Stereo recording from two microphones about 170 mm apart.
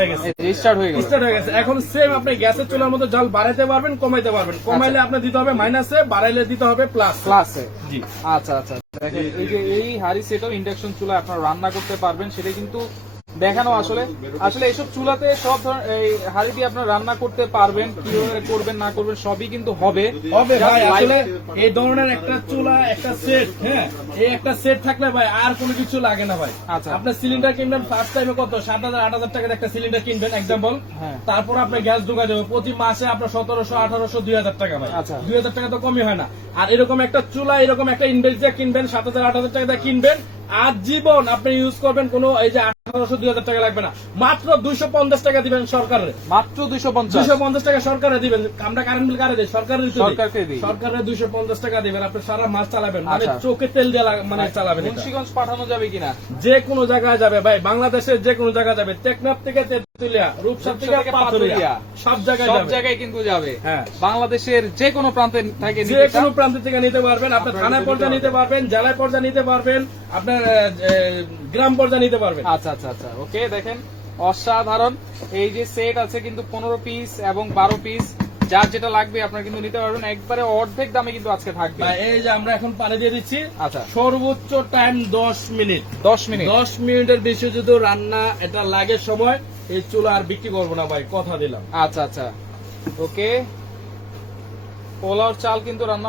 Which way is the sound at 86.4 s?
70° right (ahead or behind).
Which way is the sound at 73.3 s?
Centre (ahead or behind).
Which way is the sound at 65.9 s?
20° right (ahead or behind).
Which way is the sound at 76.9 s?
Centre (ahead or behind).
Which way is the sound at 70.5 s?
20° right (ahead or behind).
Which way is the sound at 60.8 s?
Centre (ahead or behind).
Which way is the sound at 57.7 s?
20° right (ahead or behind).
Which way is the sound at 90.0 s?
20° right (ahead or behind).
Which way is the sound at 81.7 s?
20° right (ahead or behind).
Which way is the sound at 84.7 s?
45° right (ahead or behind).